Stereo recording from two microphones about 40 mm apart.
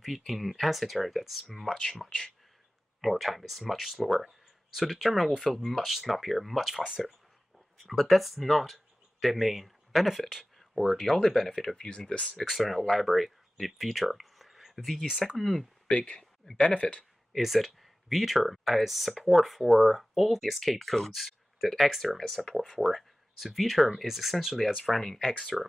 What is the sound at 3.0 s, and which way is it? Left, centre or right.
Speech, centre.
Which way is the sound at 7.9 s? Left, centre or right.
Centre.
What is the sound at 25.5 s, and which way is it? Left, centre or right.
Speech, centre.